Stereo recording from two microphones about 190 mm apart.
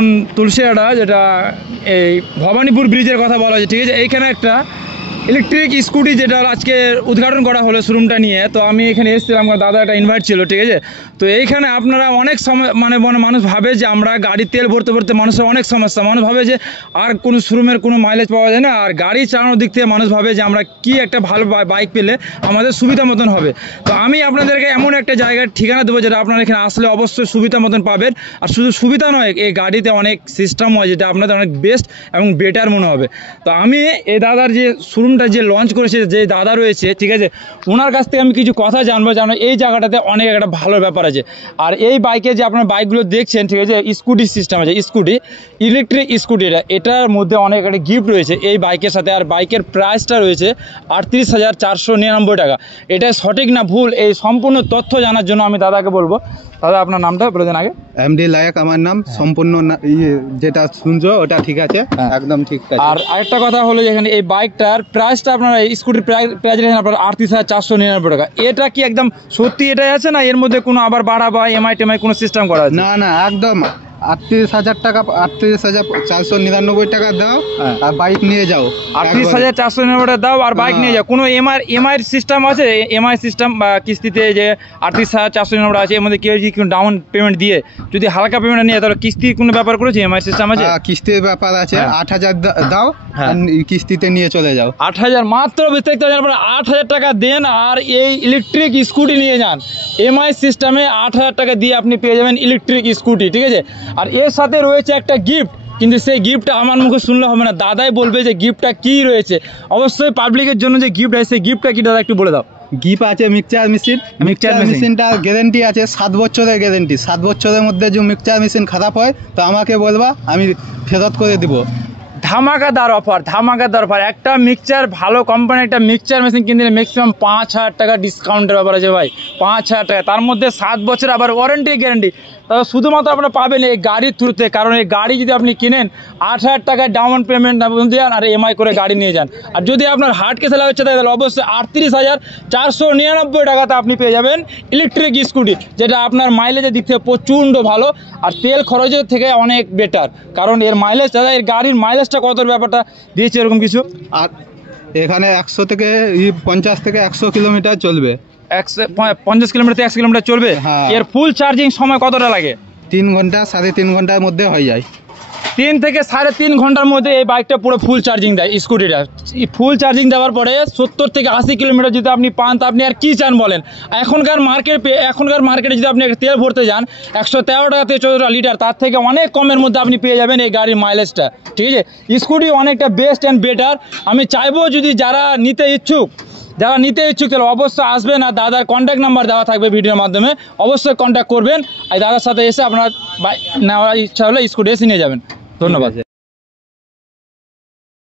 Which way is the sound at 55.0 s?
40° right (ahead or behind).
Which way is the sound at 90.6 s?
60° right (ahead or behind).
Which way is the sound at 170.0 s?
30° right (ahead or behind).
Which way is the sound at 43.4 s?
30° right (ahead or behind).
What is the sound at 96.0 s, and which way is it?
Speech, 35° right (ahead or behind).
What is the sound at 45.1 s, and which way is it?
A man's voice, 35° right (ahead or behind).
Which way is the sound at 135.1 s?
25° right (ahead or behind).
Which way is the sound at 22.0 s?
65° right (ahead or behind).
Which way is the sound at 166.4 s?
30° right (ahead or behind).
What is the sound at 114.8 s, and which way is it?
Speech, 40° right (ahead or behind).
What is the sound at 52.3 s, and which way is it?
A man's voice, 35° right (ahead or behind).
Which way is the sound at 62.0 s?
25° right (ahead or behind).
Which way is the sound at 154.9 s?
45° right (ahead or behind).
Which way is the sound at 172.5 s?
25° right (ahead or behind).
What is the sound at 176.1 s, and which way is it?
A man's voice, 30° right (ahead or behind).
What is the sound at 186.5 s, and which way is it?
A man's voice, 20° right (ahead or behind).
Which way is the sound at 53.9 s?
35° right (ahead or behind).